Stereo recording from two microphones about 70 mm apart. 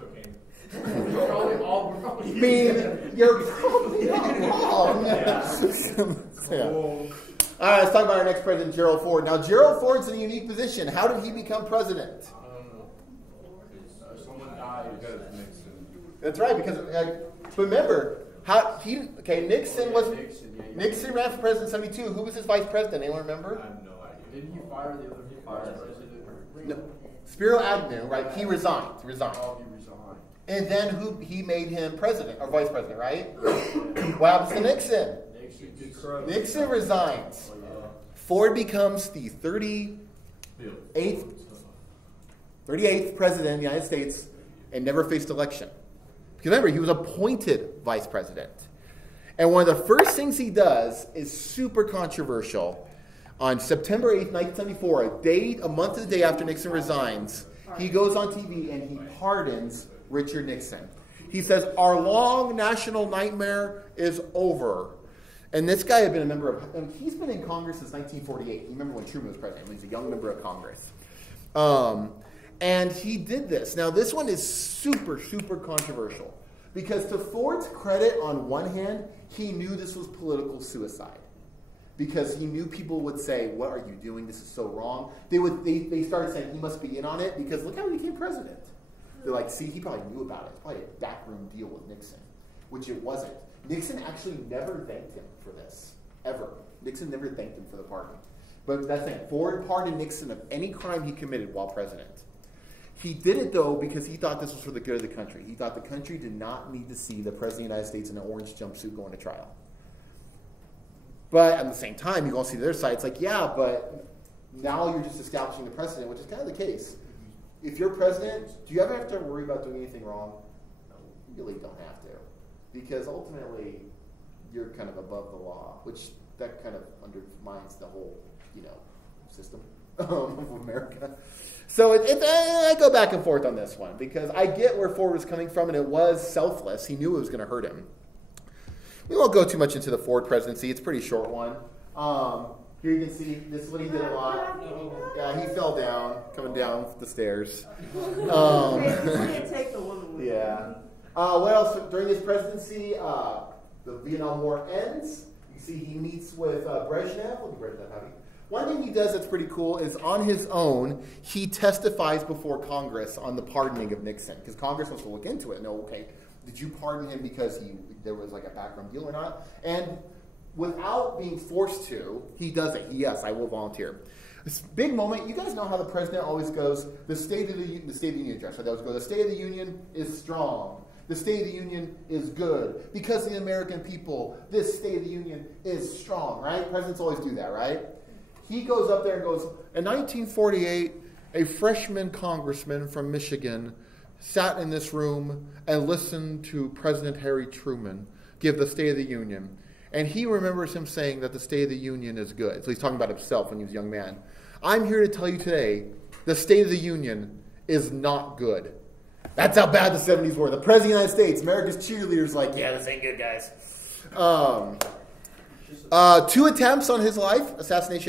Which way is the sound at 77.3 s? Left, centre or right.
Left.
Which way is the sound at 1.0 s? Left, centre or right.
Centre.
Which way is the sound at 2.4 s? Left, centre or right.
Left.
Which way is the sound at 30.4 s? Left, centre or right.
Centre.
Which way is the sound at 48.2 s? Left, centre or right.
Centre.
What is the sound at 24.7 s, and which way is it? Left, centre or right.
Speech, centre.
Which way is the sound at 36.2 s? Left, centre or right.
Centre.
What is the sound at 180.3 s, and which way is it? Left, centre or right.
A man's voice, left.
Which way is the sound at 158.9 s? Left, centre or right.
Left.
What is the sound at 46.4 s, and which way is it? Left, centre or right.
A man's voice, centre.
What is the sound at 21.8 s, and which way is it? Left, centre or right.
Speech, centre.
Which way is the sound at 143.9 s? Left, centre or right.
Left.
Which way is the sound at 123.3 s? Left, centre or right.
Left.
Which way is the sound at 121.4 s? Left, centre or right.
Left.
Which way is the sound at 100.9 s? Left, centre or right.
Left.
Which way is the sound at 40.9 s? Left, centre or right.
Left.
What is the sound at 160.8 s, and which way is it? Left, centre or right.
Speech, centre.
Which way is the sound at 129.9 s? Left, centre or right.
Left.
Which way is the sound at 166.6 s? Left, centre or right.
Left.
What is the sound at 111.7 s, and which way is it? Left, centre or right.
Speech, centre.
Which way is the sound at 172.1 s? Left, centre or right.
Left.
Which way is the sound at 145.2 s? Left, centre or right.
Left.